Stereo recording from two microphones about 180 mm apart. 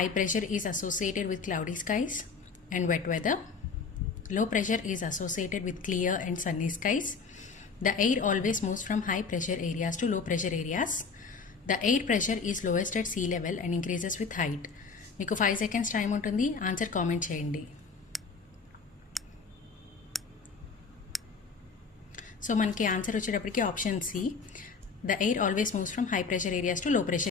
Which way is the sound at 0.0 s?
45° left (ahead or behind).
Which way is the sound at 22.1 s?
45° left (ahead or behind).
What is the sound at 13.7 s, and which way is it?
Speech, 45° left (ahead or behind).